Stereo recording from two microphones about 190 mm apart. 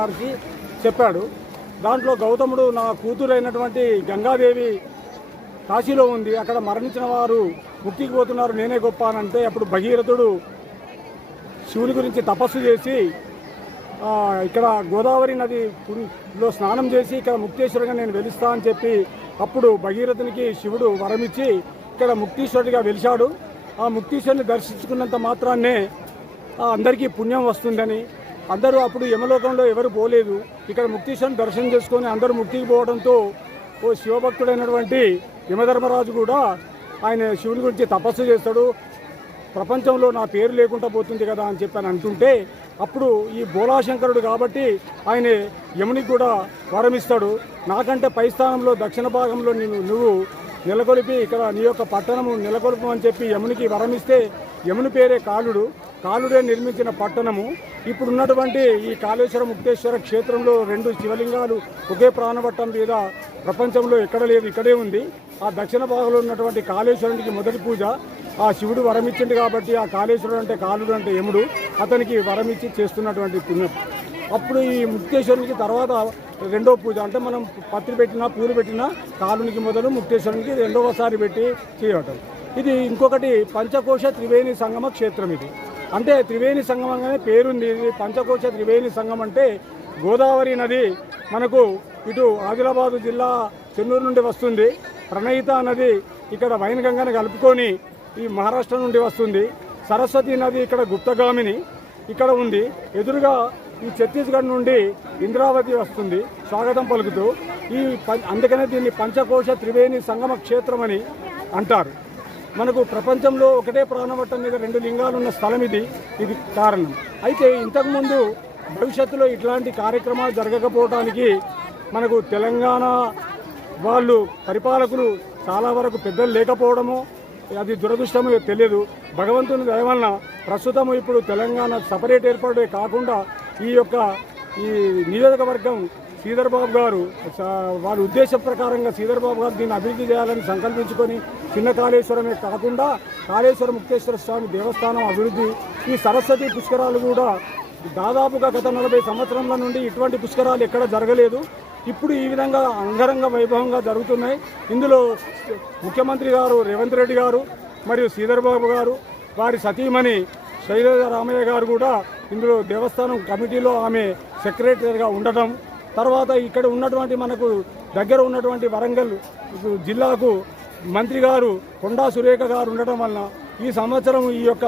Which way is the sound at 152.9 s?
Centre (ahead or behind).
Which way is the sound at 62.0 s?
5° right (ahead or behind).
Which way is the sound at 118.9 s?
Centre (ahead or behind).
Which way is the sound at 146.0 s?
15° right (ahead or behind).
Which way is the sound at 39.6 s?
5° right (ahead or behind).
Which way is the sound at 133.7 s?
5° right (ahead or behind).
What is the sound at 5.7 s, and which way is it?
Speech, 5° right (ahead or behind).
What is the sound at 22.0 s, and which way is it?
A man's voice, centre (ahead or behind).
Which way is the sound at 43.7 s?
5° right (ahead or behind).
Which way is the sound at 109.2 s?
10° right (ahead or behind).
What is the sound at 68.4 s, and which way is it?
Speech, 5° right (ahead or behind).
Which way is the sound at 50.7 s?
5° right (ahead or behind).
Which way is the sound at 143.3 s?
20° right (ahead or behind).